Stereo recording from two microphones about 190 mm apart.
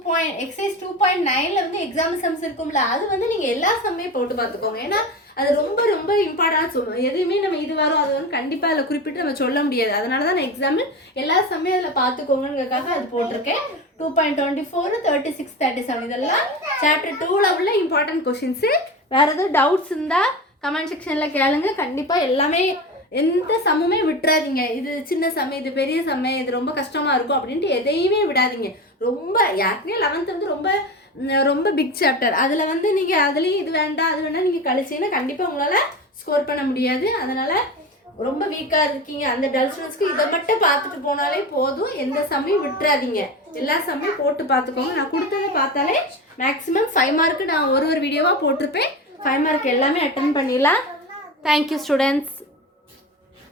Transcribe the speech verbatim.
Point exercise two point நைனில் வந்து exam sums இருக்கும்ல, அது வந்து நீங்கள் எல்லா சம்மே போட்டு பார்த்துக்கோங்க. ஏன்னா அது ரொம்ப ரொம்ப இம்பார்ட்டன்ட் சொல்லுவோம். எதுவுமே நம்ம இது வரும் அது வந்து கண்டிப்பாக அதில் குறிப்பிட்டு நம்ம சொல்ல முடியாது. அதனால தான் நான் எக்ஸாம்பிள் எல்லா சம்மே அதில் பார்த்துக்கோங்கிறதுக்காக அது போட்டிருக்கேன். Two point twenty four thirty six thirty seven இதெல்லாம் சாப்டர் டூவில் உள்ள இம்பார்ட்டன்ட் கொஷின்ஸு. வேறு எதுவும் டவுட்ஸ் இருந்தால் கமெண்ட் செக்ஷனில் கேளுங்க. கண்டிப்பாக எல்லாமே எந்த சம்முமே விட்டுறாதீங்க. இது சின்ன சம், இது பெரிய சம், இது ரொம்ப கஷ்டமாக இருக்கும் அப்படின்ட்டு எதையுமே விடாதீங்க. ரொம்ப யாருக்குமே லெவன்த்து வந்து ரொம்ப ரொம்ப பிக் சாப்டர். அதில் வந்து நீங்கள் அதுலேயும் இது வேண்டாம் அது வேண்டாம் நீங்கள் கழிச்சிங்கன்னா கண்டிப்பாக உங்களால் ஸ்கோர் பண்ண முடியாது. அதனால் ரொம்ப வீக்காக இருக்கீங்க அந்த டல் ஸ்டூடெண்ட்ஸ்க்கு இதை மட்டும் பார்த்துட்டு போனாலே போதும். எந்த சம்மையும் விட்டுறாதீங்க, எல்லா சம்மையும் போட்டு பார்த்துக்கோங்க. நான் கொடுத்ததை பார்த்தாலே மேக்ஸிமம் ஃபைவ் மார்க்கு நான் ஒரு ஒரு வீடியோவாக போட்டிருப்பேன். ஃபைவ் மார்க் எல்லாமே அட்டன் பண்ணிடலாம். Thank you students.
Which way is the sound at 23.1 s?
60° left (ahead or behind).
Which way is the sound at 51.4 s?
Centre (ahead or behind).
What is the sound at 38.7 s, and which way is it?
A woman's voice, 45° left (ahead or behind).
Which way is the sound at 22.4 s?
35° left (ahead or behind).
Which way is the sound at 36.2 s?
55° left (ahead or behind).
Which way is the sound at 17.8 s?
60° left (ahead or behind).